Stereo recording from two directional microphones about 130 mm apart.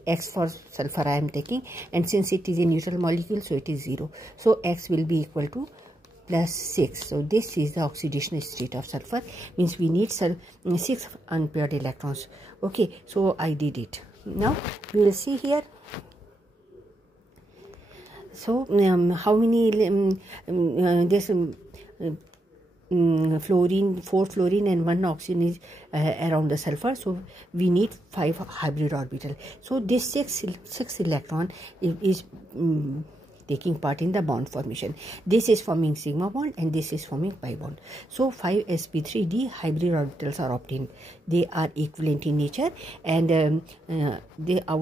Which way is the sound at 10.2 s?
55° right (ahead or behind).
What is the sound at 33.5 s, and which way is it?
A woman's voice, 55° right (ahead or behind).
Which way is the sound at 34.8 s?
55° right (ahead or behind).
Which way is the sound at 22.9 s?
45° right (ahead or behind).